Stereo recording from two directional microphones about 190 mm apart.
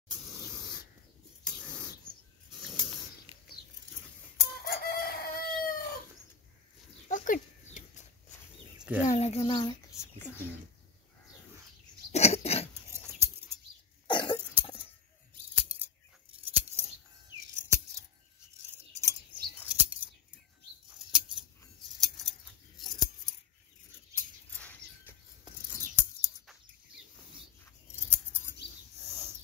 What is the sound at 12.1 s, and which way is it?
Cough, 35° left (ahead or behind).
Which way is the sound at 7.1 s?
40° left (ahead or behind).